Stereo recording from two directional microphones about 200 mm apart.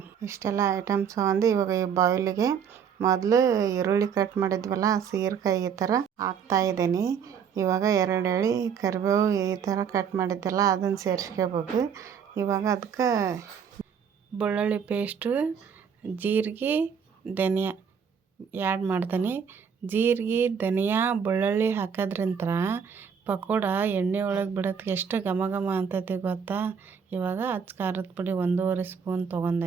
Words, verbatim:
ಇಷ್ಟೆಲ್ಲ ಐಟಮ್ಸ್ ಒಂದು ಇವಾಗ ಈ ಬಾಯ್ಲಿಗೆ ಮೊದಲು ಈರುಳ್ಳಿ ಕಟ್ ಮಾಡಿದ್ವಲ್ಲ ಸೀರೆಕಾಯಿ ಈ ಥರ ಹಾಕ್ತಾ ಇದ್ದೀನಿ. ಇವಾಗ ಎರಡು ಎಳೆ ಕರಿಬೇವು ಈ ಥರ ಕಟ್ ಮಾಡಿದ್ದೆಲ್ಲ ಅದನ್ನು ಸೇರಿಸ್ಕೋಬೇಕು. ಇವಾಗ ಅದಕ್ಕೆ ಬೆಳ್ಳುಳ್ಳಿ ಪೇಸ್ಟು, ಜೀರಿಗೆ, ಧನಿಯಾ ಆ್ಯಡ್ ಮಾಡ್ತೀನಿ. ಜೀರಿಗೆ, ಧನಿಯಾ, ಬೆಳ್ಳುಳ್ಳಿ ಹಾಕೋದ್ರಿಂತ ಪಕೋಡ ಎಣ್ಣೆ ಒಳಗೆ ಬಿಡೋದಕ್ಕೆ ಎಷ್ಟು ಘಮ ಘಮ ಅಂತೈತಿ ಗೊತ್ತಾ. ಇವಾಗ ಅಚ್ಚ ಖಾರದ ಪುಡಿ ಒಂದೂವರೆ ಸ್ಪೂನ್ ತೊಗೊಂಡೆ.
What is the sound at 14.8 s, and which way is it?
Speech, 10° right (ahead or behind).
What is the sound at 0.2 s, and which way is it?
Speech, 15° right (ahead or behind).